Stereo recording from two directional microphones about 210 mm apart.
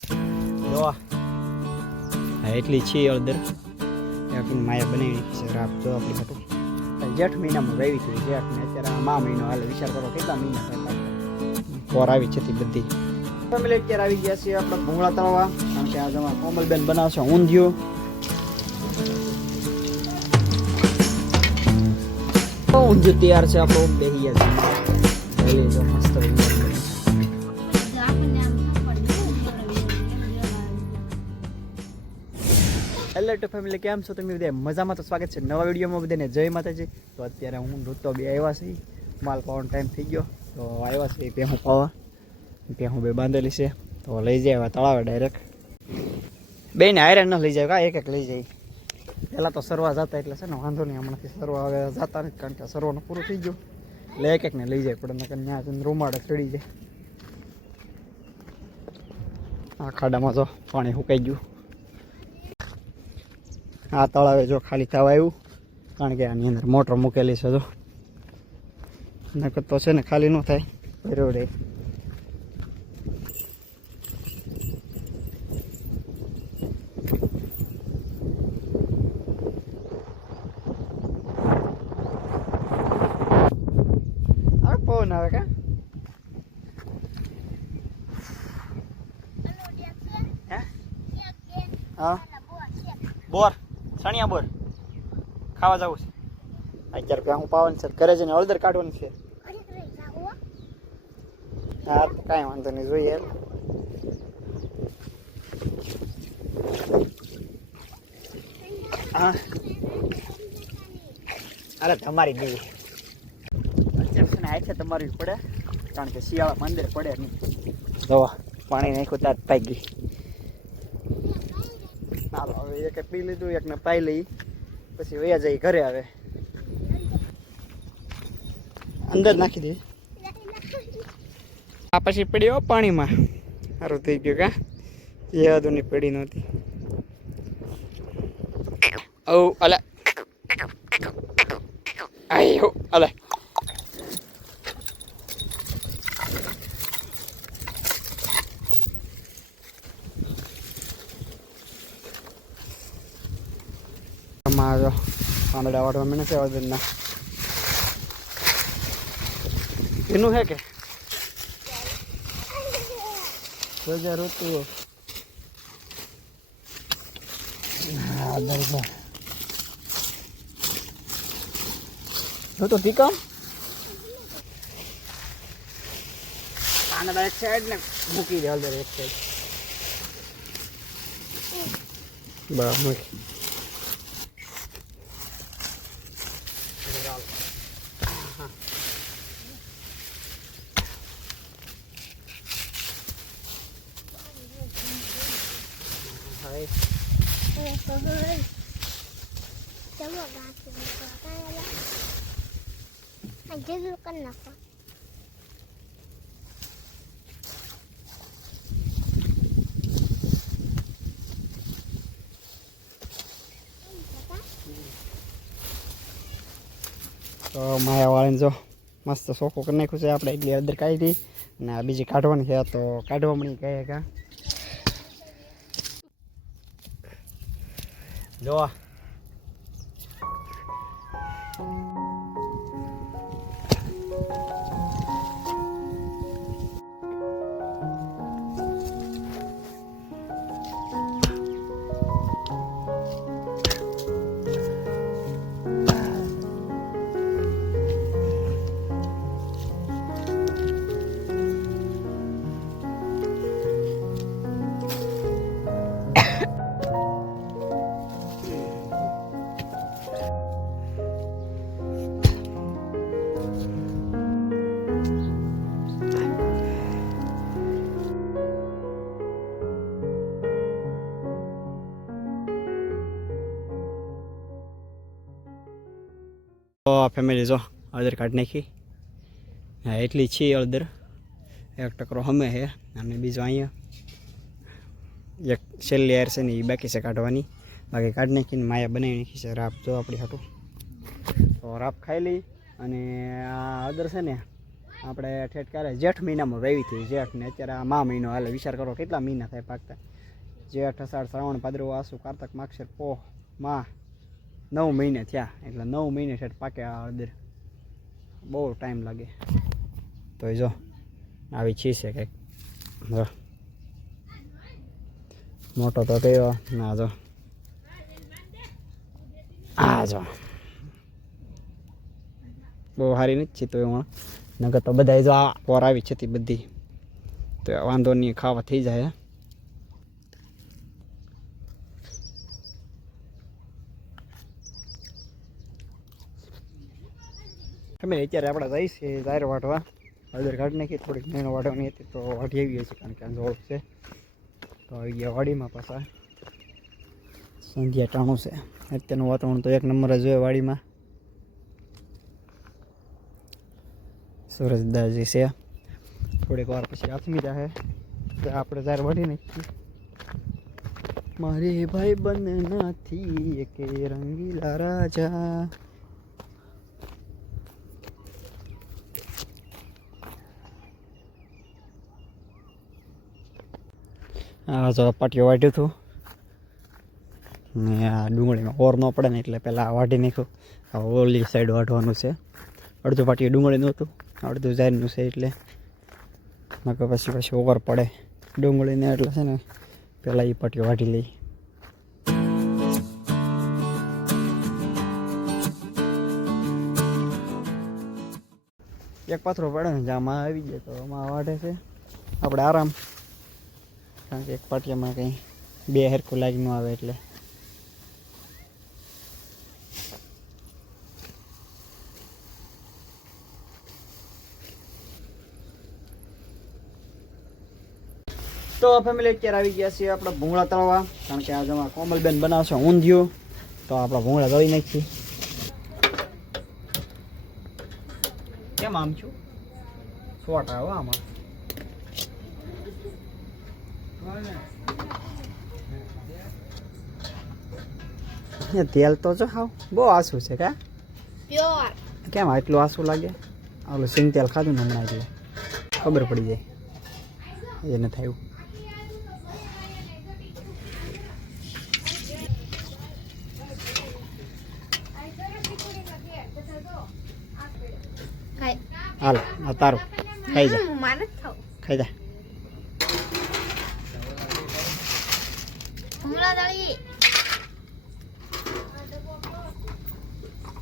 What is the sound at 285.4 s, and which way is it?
Speech, centre (ahead or behind).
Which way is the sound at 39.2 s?
5° left (ahead or behind).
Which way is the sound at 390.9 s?
10° left (ahead or behind).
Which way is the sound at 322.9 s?
Centre (ahead or behind).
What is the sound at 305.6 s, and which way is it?
Speech, 5° left (ahead or behind).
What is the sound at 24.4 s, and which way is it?
Music, 25° right (ahead or behind).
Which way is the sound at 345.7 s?
15° left (ahead or behind).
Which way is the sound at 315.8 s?
20° left (ahead or behind).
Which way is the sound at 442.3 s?
10° right (ahead or behind).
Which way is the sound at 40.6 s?
25° left (ahead or behind).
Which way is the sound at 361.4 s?
Centre (ahead or behind).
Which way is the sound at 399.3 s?
Centre (ahead or behind).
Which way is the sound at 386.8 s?
Centre (ahead or behind).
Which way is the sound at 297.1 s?
10° left (ahead or behind).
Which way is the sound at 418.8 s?
Centre (ahead or behind).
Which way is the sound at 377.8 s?
Centre (ahead or behind).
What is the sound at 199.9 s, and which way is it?
Speech, 5° left (ahead or behind).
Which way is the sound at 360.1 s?
10° left (ahead or behind).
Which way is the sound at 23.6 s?
Centre (ahead or behind).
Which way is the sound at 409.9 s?
40° left (ahead or behind).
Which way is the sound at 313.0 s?
Centre (ahead or behind).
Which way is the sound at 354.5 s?
10° right (ahead or behind).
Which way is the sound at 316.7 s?
5° left (ahead or behind).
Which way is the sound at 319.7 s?
5° left (ahead or behind).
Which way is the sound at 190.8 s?
5° left (ahead or behind).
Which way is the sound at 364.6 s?
35° left (ahead or behind).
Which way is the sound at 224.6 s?
5° left (ahead or behind).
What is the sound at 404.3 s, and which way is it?
Speech, 5° left (ahead or behind).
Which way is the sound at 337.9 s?
5° left (ahead or behind).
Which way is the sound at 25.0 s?
Centre (ahead or behind).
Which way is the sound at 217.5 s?
Centre (ahead or behind).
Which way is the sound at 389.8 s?
10° right (ahead or behind).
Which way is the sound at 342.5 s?
Centre (ahead or behind).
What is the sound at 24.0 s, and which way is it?
Speech, 20° right (ahead or behind).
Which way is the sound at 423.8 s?
5° left (ahead or behind).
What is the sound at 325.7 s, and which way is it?
Speech, 5° left (ahead or behind).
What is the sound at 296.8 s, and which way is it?
Speech, 30° left (ahead or behind).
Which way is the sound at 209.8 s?
20° right (ahead or behind).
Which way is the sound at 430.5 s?
15° right (ahead or behind).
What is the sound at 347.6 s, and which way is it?
Speech, 25° right (ahead or behind).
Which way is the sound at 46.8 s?
Centre (ahead or behind).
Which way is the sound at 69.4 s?
10° right (ahead or behind).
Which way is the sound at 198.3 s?
Centre (ahead or behind).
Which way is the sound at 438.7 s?
15° right (ahead or behind).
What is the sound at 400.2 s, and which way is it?
Speech, centre (ahead or behind).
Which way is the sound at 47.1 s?
5° left (ahead or behind).